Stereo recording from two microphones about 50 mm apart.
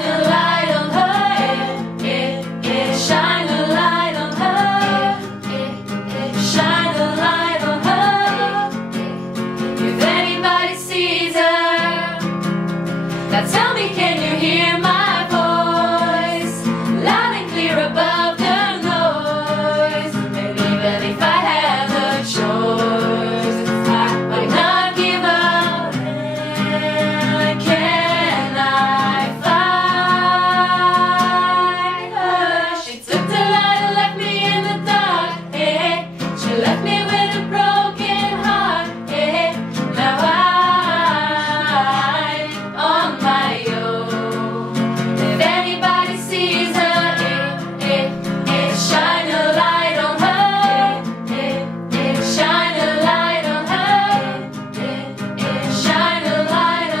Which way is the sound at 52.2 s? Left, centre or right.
Centre.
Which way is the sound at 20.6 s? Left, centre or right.
Centre.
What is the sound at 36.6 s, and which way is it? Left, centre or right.
Music, centre.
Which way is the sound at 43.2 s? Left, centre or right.
Centre.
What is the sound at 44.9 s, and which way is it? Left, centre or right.
Music, centre.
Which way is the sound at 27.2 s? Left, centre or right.
Centre.